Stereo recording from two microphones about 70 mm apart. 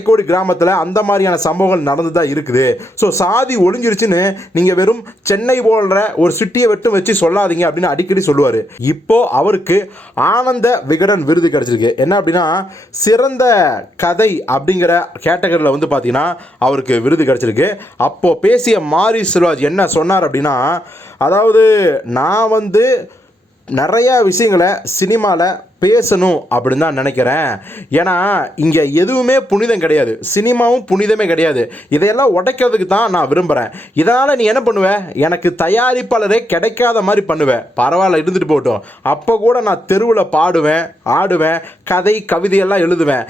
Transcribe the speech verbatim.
கோடி கிராமத்தில் அந்த மாதிரியான சம்பவங்கள் நடந்து தான் இருக்குது. ஸோ சாதி ஒழிஞ்சிருச்சுன்னு நீங்கள் வெறும் சென்னை போன்ற ஒரு சிட்டியை விட்டு வச்சு சொல்லாதீங்க அப்படின்னு அடிக்கடி சொல்லுவார். இப்போ அவருக்கு ஆனந்த விகடன் விருது கிடைச்சிருக்கு. என்ன அப்படின்னா சிறந்த கதை அப்படிங்கிற கேட்டகரியில் வந்து பார்த்தீங்கன்னா அவருக்கு விருது கிடைச்சிருக்கு. அப்போ பேசிய மாரி செல்வராஜ் என்ன சொன்னார் அப்படின்னா, அதாவது நான் வந்து நிறையா விஷயங்களை சினிமாவில் பேசணும் அப்படின்னு தான் நினைக்கிறேன். ஏன்னா இங்கே எதுவுமே புனிதம் கிடையாது, சினிமாவும் புனிதமே கிடையாது. இதையெல்லாம் உடைக்கிறதுக்கு தான் நான் விரும்புகிறேன். இதனால் நீ என்ன பண்ணுவ, எனக்கு தயாரிப்பாளரே கிடைக்காத மாதிரி பண்ணுவேன். பரவாயில்ல, இருந்துட்டு போகட்டும். அப்போ கூட நான் தெருவில் பாடுவேன், ஆடுவேன், கதை கவிதையெல்லாம் எழுதுவேன்.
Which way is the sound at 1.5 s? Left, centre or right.
Left.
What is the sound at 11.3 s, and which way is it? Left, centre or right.
A man's voice, left.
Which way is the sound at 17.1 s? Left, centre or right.
Left.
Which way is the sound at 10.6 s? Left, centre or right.
Left.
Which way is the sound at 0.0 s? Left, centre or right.
Left.